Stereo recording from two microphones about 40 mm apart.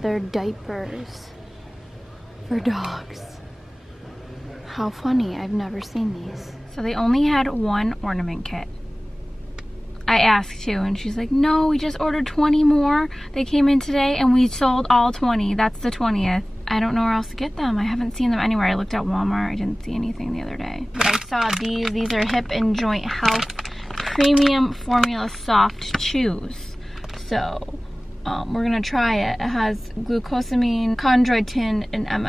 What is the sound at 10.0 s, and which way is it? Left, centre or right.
A woman's voice, centre.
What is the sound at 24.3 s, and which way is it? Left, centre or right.
A woman's voice, centre.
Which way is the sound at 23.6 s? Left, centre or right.
Centre.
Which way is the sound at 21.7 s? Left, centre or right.
Centre.